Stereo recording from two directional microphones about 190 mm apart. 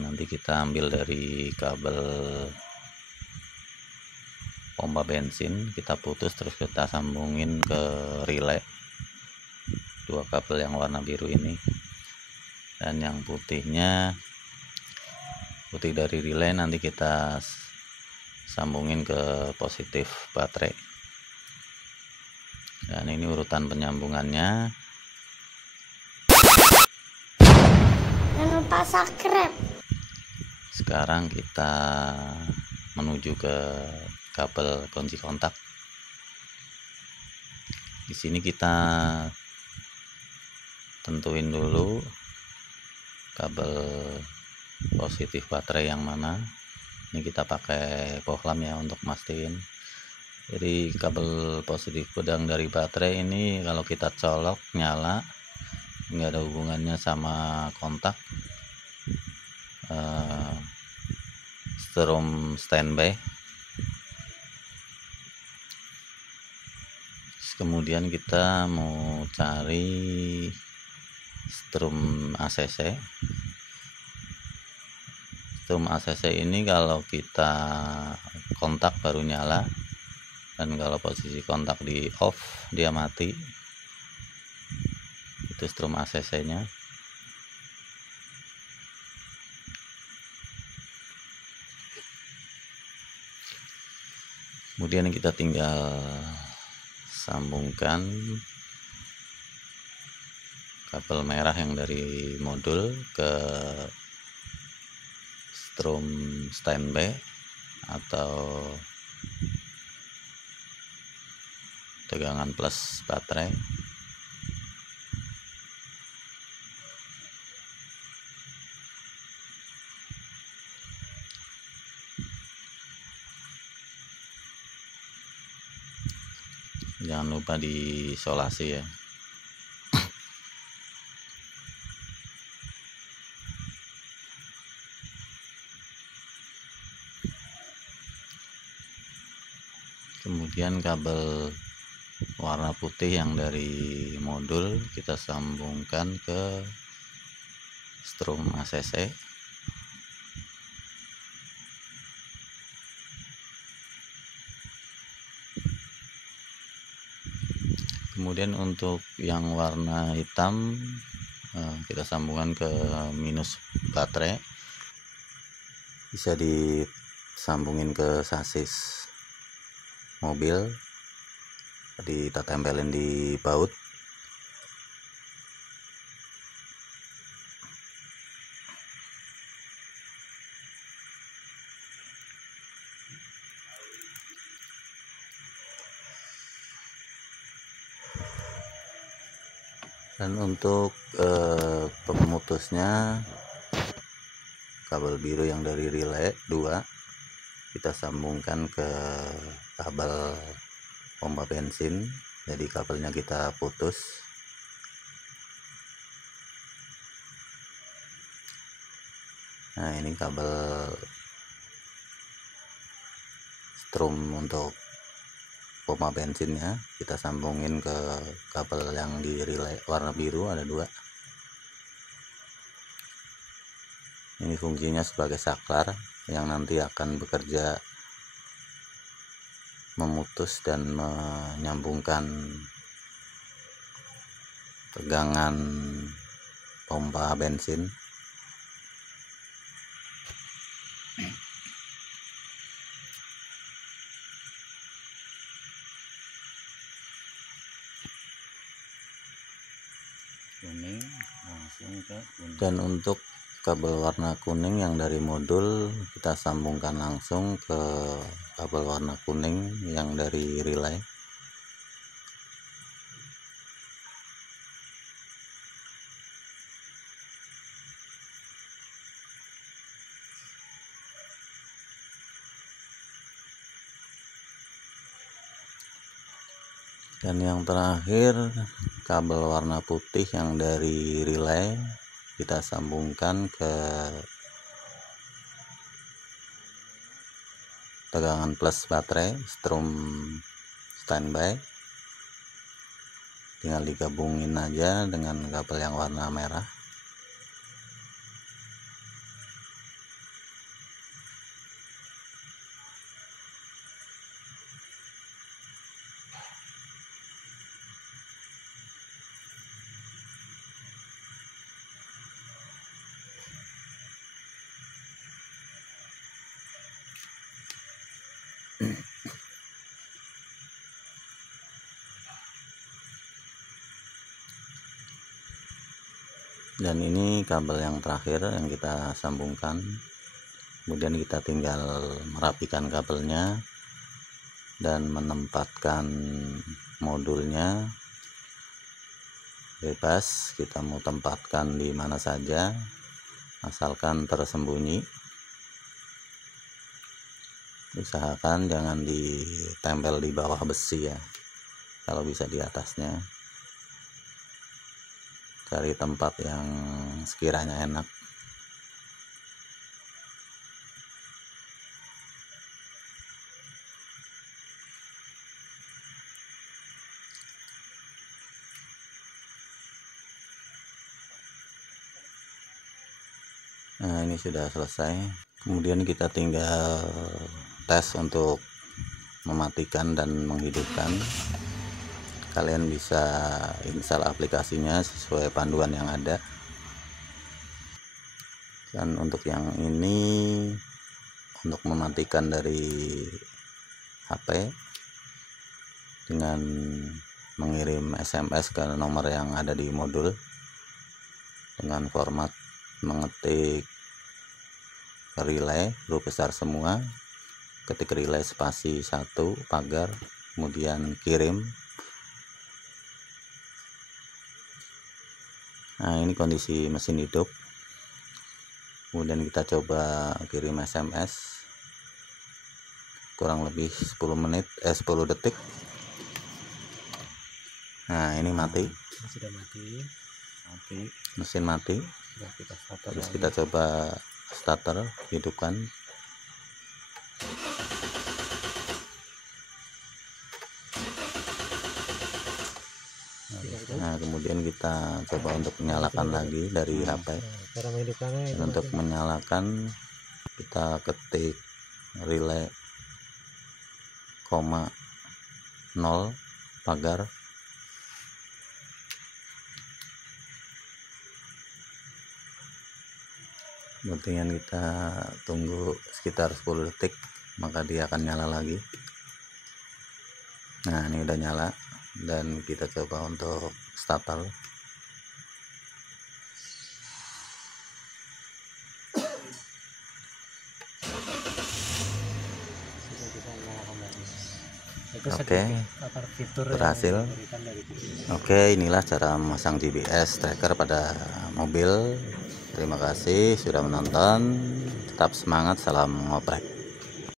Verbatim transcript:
Nanti kita ambil dari kabel pompa bensin, kita putus terus kita sambungin ke relay, dua kabel yang warna biru ini, dan yang putihnya putih dari relay nanti kita sambungin ke positif baterai. Dan ini urutan penyambungannya. Jangan lupa subscribe. Sekarang kita menuju ke kabel kunci kontak. Di sini kita tentuin dulu kabel positif baterai yang mana. Ini kita pakai pohlam ya untuk mastiin. Jadi kabel positif pedang dari baterai ini kalau kita colok nyala, nggak ada hubungannya sama kontak. Uh, strom standby. Kemudian kita mau cari strom A C C. Strom A C C ini kalau kita kontak baru nyala, dan kalau posisi kontak di off dia mati. Itu strom A C C nya. Kemudian kita tinggal sambungkan kabel merah yang dari modul ke strom standby atau tegangan plus baterai. Jangan lupa diisolasi ya. Kemudian kabel warna putih yang dari modul kita sambungkan ke strom A C C. Kemudian untuk yang warna hitam kita sambungkan ke minus baterai, bisa disambungin ke sasis mobil, kita tempelin di baut. Dan untuk eh, pemutusnya kabel biru yang dari relay dua kita sambungkan ke kabel pompa bensin, jadi kabelnya kita putus. Nah ini kabel strom untuk pompa bensinnya kita sambungin ke kabel yang di relay warna biru, ada dua. Ini fungsinya sebagai saklar yang nanti akan bekerja memutus dan menyambungkan tegangan pompa bensin. Kuning langsung ke kuning. Dan untuk kabel warna kuning yang dari modul kita sambungkan langsung ke kabel warna kuning yang dari relay. Dan yang terakhir, kabel warna putih yang dari relay kita sambungkan ke tegangan plus baterai strom standby. Tinggal digabungin aja dengan kabel yang warna merah. Dan ini kabel yang terakhir yang kita sambungkan. Kemudian kita tinggal merapikan kabelnya dan menempatkan modulnya. Bebas, kita mau tempatkan di mana saja asalkan tersembunyi. Usahakan jangan ditempel di bawah besi ya, kalau bisa di atasnya. Cari tempat yang sekiranya enak. Nah, ini sudah selesai. Kemudian kita tinggal tes untuk mematikan dan menghidupkan. Kalian bisa install aplikasinya sesuai panduan yang ada. Dan untuk yang ini, untuk mematikan dari H P dengan mengirim S M S ke nomor yang ada di modul dengan format mengetik relay huruf besar semua, ketik relay spasi satu pagar, kemudian kirim. Nah, ini kondisi mesin hidup. Kemudian kita coba kirim S M S kurang lebih sepuluh menit eh sepuluh detik. Nah, ini mati. Sudah mati. Mati. Mesin mati. Kita Terus kita lagi. coba starter, hidupkan. Nah, kemudian kita coba untuk menyalakan lagi dari H P. Dan untuk menyalakan kita ketik relay koma nol pagar. Kemudian kita tunggu sekitar sepuluh detik, maka dia akan nyala lagi. Nah, ini udah nyala. Dan kita coba untuk starter. Oke, berhasil. Oke, inilah cara memasang G P S tracker pada mobil. Terima kasih sudah menonton. Tetap semangat, salam ngoprek.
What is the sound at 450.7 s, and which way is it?
Speech, 15° left (ahead or behind).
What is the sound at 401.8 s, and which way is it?
Speech, 15° left (ahead or behind).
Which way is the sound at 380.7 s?
Centre (ahead or behind).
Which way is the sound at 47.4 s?
10° left (ahead or behind).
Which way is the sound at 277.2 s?
20° left (ahead or behind).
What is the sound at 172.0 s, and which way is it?
Speech, 15° left (ahead or behind).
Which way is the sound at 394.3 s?
15° left (ahead or behind).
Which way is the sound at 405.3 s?
15° left (ahead or behind).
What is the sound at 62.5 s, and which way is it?
Speech, 10° left (ahead or behind).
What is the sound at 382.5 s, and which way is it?
Speech, 20° left (ahead or behind).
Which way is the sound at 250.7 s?
Centre (ahead or behind).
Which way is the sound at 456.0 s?
15° left (ahead or behind).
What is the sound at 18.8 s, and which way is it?
Speech, 10° left (ahead or behind).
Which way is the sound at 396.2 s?
15° left (ahead or behind).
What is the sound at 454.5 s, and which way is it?
Speech, 15° left (ahead or behind).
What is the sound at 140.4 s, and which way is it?
Speech, 5° left (ahead or behind).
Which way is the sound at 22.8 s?
10° left (ahead or behind).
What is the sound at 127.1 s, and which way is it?
Speech, 10° left (ahead or behind).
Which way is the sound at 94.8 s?
10° left (ahead or behind).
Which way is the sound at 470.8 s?
10° left (ahead or behind).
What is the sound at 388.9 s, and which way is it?
Speech, 15° left (ahead or behind).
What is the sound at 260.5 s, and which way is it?
Speech, 20° left (ahead or behind).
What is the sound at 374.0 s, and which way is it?
Speech, 15° left (ahead or behind).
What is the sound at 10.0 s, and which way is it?
Speech, 5° left (ahead or behind).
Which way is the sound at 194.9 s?
15° left (ahead or behind).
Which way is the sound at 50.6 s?
10° left (ahead or behind).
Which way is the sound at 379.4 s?
20° left (ahead or behind).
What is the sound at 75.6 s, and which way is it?
Speech, 10° left (ahead or behind).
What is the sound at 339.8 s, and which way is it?
Speech, 15° left (ahead or behind).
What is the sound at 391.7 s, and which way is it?
Speech, 5° left (ahead or behind).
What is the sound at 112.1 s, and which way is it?
Speech, 5° left (ahead or behind).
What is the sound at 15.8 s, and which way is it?
Speech, 10° left (ahead or behind).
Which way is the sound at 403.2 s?
15° left (ahead or behind).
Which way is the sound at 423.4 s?
20° left (ahead or behind).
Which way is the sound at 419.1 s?
20° left (ahead or behind).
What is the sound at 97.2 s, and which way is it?
Speech, 15° left (ahead or behind).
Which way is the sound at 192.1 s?
Centre (ahead or behind).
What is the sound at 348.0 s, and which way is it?
Speech, 15° left (ahead or behind).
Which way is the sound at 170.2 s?
15° left (ahead or behind).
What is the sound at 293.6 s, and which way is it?
Speech, 20° left (ahead or behind).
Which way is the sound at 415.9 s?
20° left (ahead or behind).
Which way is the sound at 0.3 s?
10° left (ahead or behind).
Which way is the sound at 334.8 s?
15° left (ahead or behind).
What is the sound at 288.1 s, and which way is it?
Speech, 20° left (ahead or behind).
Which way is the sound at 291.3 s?
20° left (ahead or behind).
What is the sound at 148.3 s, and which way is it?
Speech, 5° left (ahead or behind).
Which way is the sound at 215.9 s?
10° left (ahead or behind).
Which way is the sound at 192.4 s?
15° left (ahead or behind).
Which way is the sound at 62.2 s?
20° left (ahead or behind).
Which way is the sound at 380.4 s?
5° left (ahead or behind).